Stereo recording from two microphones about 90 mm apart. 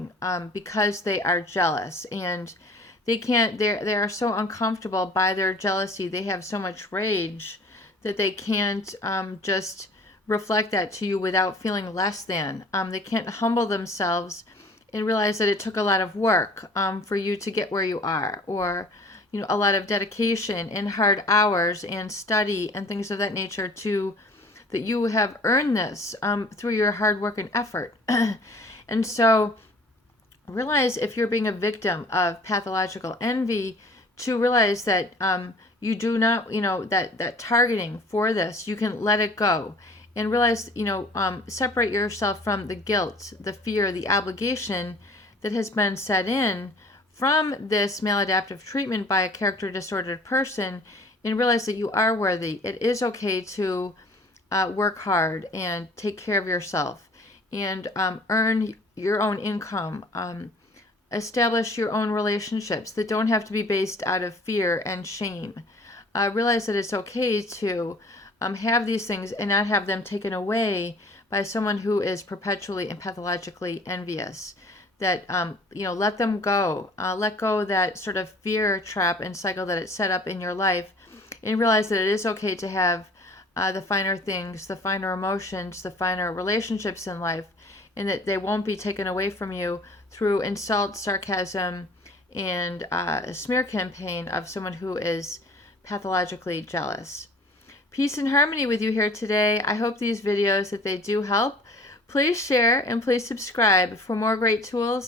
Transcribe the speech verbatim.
um, because they are jealous, and they can't, they're, they are so uncomfortable by their jealousy. They have so much rage that they can't um, just reflect that to you without feeling less than. Um, they can't humble themselves and realize that it took a lot of work um, for you to get where you are, or you know, a lot of dedication and hard hours and study and things of that nature, to that you have earned this um, through your hard work and effort. And so realize, if you're being a victim of pathological envy, to realize that um, you do not, you know, that, that targeting for this, you can let it go. And realize, you know, um, separate yourself from the guilt, the fear, the obligation that has been set in from this maladaptive treatment by a character disordered person, and realize that you are worthy. It is okay to uh, work hard and take care of yourself, and um, earn your own income, um, establish your own relationships that don't have to be based out of fear and shame. Uh, realize that it's okay to um, have these things and not have them taken away by someone who is perpetually and pathologically envious. That, um, you know, let them go. Uh, let go that sort of fear trap and cycle that it's set up in your life, and realize that it is okay to have uh, the finer things, the finer emotions, the finer relationships in life, and that they won't be taken away from you through insult, sarcasm, and uh, a smear campaign of someone who is pathologically jealous. Peace and harmony with you here today. I hope these videos, that they do help. Please share and please subscribe for more great tools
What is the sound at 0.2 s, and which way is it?
Speech, 35° left (ahead or behind).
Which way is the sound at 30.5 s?
30° left (ahead or behind).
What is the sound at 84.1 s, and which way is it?
Speech, 35° left (ahead or behind).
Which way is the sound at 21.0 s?
40° left (ahead or behind).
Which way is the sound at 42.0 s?
35° left (ahead or behind).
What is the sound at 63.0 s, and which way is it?
A woman's voice, 35° left (ahead or behind).